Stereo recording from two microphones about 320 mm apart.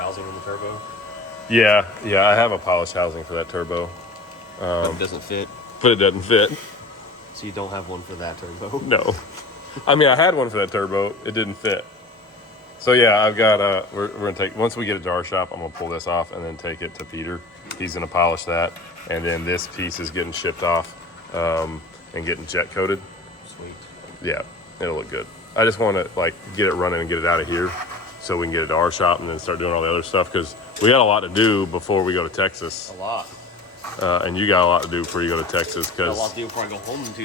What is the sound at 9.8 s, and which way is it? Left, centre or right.
Speech, centre.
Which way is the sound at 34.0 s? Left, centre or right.
Centre.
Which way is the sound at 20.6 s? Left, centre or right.
Centre.